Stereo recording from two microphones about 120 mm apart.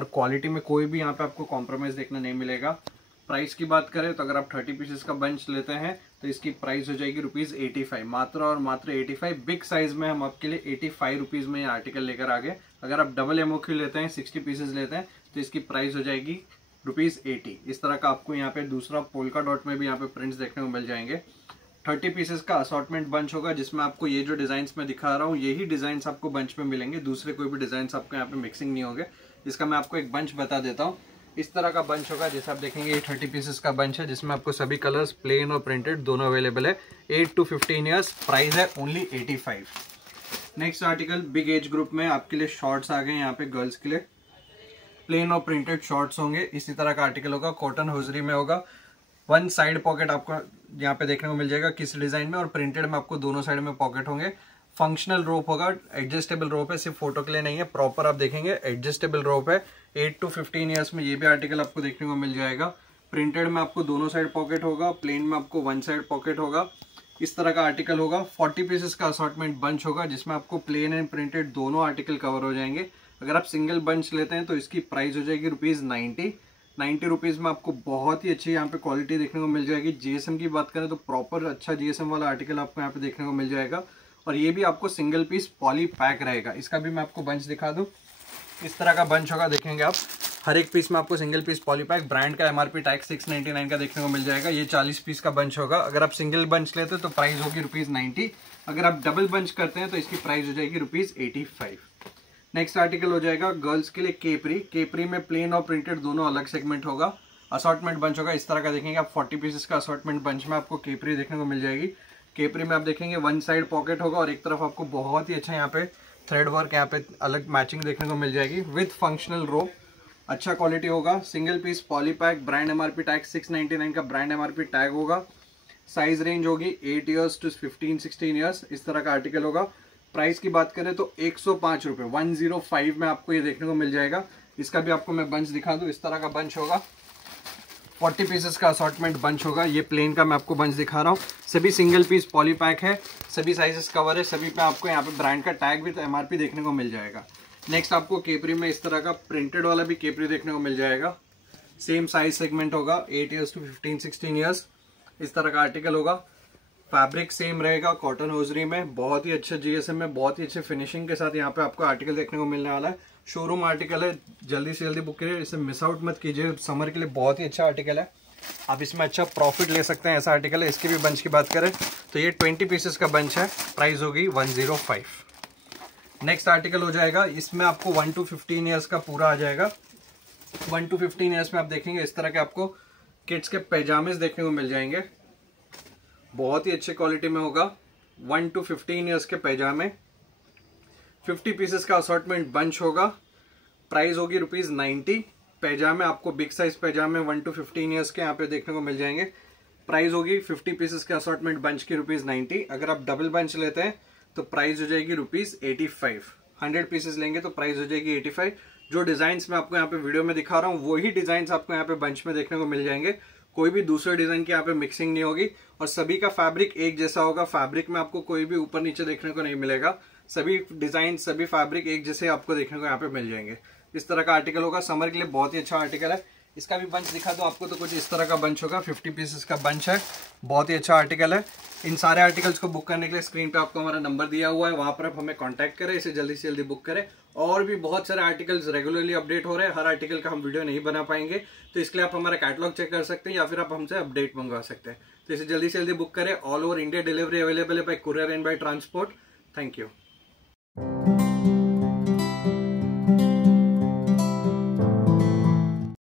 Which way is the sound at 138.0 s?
10° left (ahead or behind).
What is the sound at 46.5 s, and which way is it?
Speech, 15° right (ahead or behind).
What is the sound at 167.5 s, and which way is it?
Speech, 75° right (ahead or behind).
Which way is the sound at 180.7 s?
15° right (ahead or behind).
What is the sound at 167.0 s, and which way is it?
Speech, 35° right (ahead or behind).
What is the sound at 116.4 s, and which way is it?
Speech, 30° right (ahead or behind).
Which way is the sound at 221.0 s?
20° right (ahead or behind).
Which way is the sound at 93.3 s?
10° right (ahead or behind).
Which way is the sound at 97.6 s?
Centre (ahead or behind).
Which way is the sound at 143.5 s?
10° right (ahead or behind).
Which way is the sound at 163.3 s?
20° right (ahead or behind).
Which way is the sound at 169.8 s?
20° right (ahead or behind).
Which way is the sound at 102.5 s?
5° left (ahead or behind).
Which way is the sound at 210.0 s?
15° right (ahead or behind).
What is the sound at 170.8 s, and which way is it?
Speech, 35° right (ahead or behind).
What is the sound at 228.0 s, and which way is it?
Speech, 15° right (ahead or behind).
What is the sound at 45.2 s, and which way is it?
Speech, 5° right (ahead or behind).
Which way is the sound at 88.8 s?
Centre (ahead or behind).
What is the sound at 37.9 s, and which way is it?
Speech, 15° right (ahead or behind).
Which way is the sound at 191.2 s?
15° right (ahead or behind).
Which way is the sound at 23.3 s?
5° left (ahead or behind).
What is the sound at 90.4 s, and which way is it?
Speech, 20° right (ahead or behind).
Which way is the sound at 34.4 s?
10° right (ahead or behind).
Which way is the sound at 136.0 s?
10° right (ahead or behind).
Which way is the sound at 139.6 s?
15° left (ahead or behind).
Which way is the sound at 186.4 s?
20° right (ahead or behind).